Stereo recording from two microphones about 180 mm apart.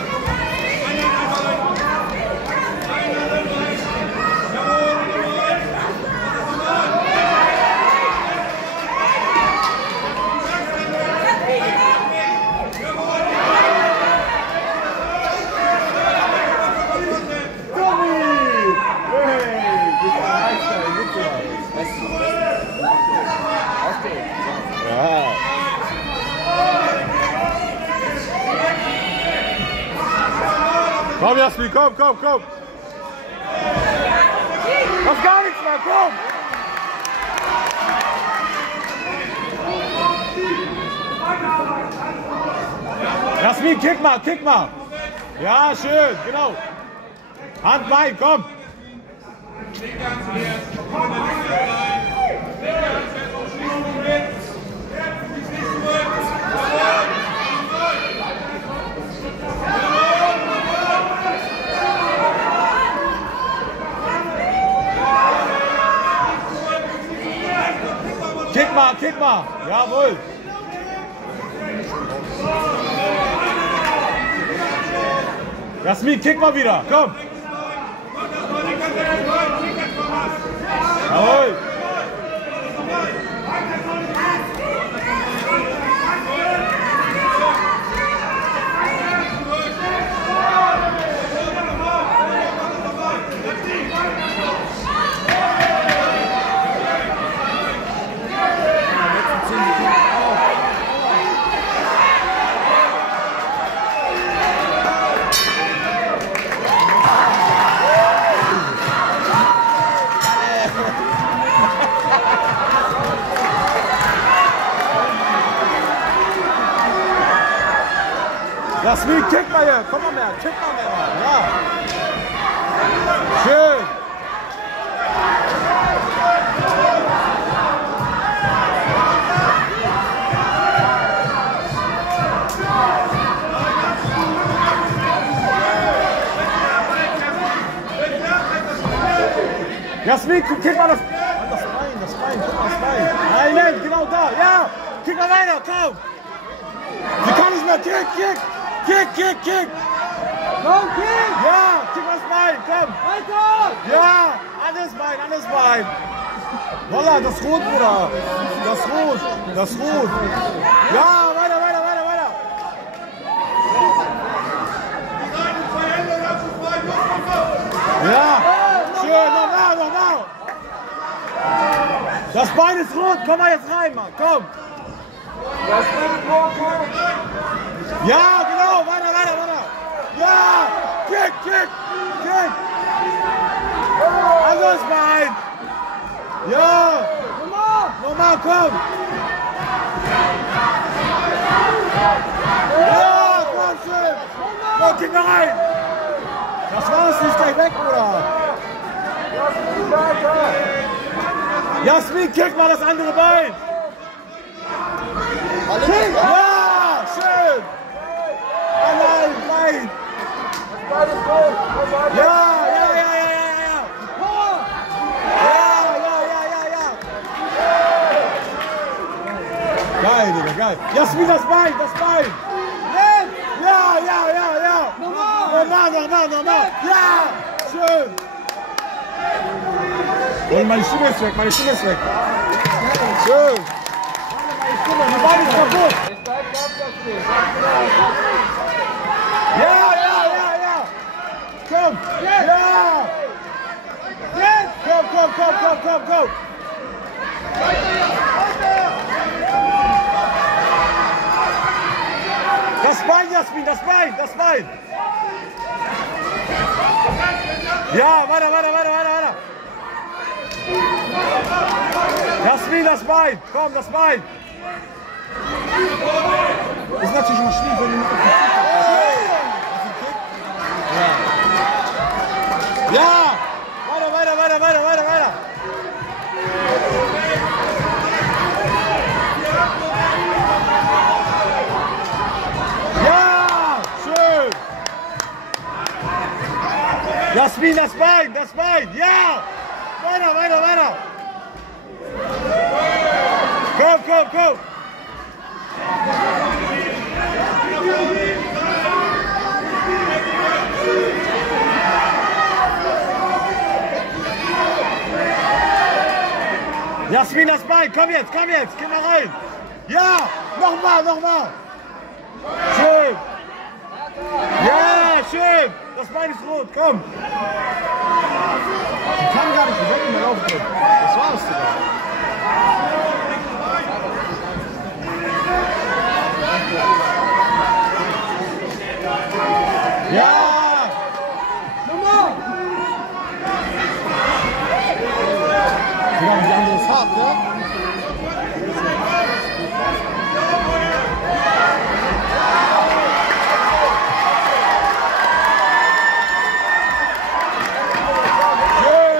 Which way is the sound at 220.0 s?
35° right (ahead or behind).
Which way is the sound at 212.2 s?
45° right (ahead or behind).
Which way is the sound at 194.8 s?
45° right (ahead or behind).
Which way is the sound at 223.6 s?
40° right (ahead or behind).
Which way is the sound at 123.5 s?
30° right (ahead or behind).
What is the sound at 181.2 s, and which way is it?
Crowd, 40° right (ahead or behind).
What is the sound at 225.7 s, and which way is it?
Speech, 45° right (ahead or behind).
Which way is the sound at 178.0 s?
40° right (ahead or behind).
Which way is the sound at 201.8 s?
40° right (ahead or behind).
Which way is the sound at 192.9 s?
40° right (ahead or behind).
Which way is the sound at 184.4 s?
45° right (ahead or behind).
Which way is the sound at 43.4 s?
30° right (ahead or behind).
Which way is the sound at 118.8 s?
35° right (ahead or behind).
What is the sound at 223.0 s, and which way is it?
Chatter, 40° right (ahead or behind).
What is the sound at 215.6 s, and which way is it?
Crowd, 45° right (ahead or behind).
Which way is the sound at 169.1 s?
35° right (ahead or behind).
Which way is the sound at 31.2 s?
30° right (ahead or behind).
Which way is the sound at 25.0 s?
30° right (ahead or behind).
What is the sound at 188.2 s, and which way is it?
Speech, 40° right (ahead or behind).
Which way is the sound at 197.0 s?
40° right (ahead or behind).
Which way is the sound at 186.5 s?
45° right (ahead or behind).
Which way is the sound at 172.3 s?
40° right (ahead or behind).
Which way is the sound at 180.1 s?
40° right (ahead or behind).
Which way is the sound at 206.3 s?
40° right (ahead or behind).